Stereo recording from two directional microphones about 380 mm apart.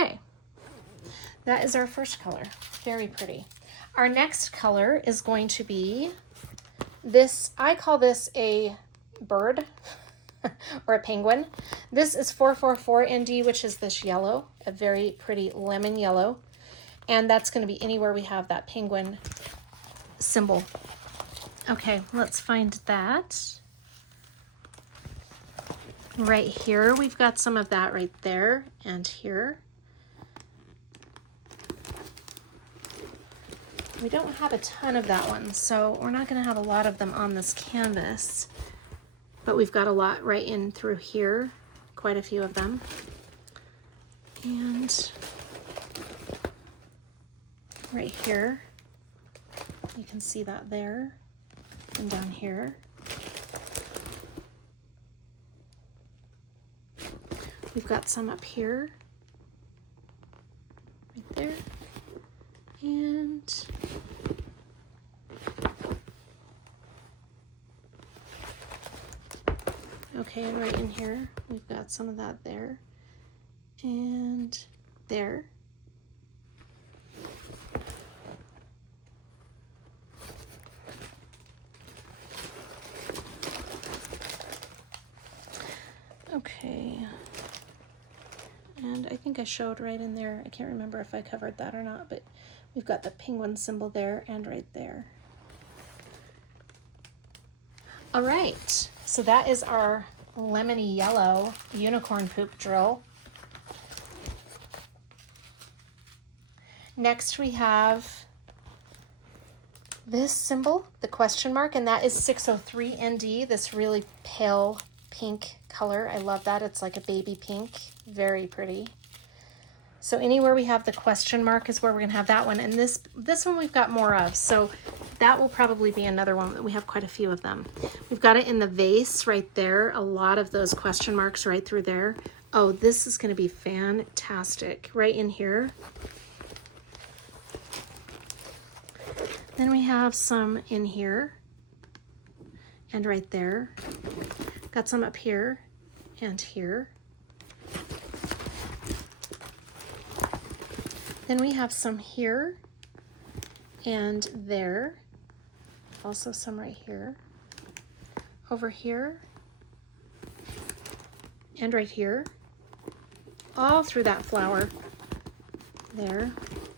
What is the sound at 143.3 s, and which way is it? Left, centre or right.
Speech, right.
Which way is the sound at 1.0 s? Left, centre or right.
Centre.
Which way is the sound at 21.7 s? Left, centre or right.
Right.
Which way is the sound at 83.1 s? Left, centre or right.
Right.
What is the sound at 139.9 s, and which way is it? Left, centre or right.
Speech, right.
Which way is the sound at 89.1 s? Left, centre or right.
Centre.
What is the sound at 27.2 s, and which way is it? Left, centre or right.
Speech, centre.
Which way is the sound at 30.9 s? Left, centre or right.
Centre.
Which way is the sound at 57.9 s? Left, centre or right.
Centre.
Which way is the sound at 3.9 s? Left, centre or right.
Right.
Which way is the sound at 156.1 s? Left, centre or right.
Centre.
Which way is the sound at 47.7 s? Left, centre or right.
Right.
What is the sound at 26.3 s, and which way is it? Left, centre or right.
Speech, right.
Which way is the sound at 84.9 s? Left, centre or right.
Right.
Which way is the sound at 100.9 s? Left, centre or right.
Right.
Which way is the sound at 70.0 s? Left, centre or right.
Centre.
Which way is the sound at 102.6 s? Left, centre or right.
Centre.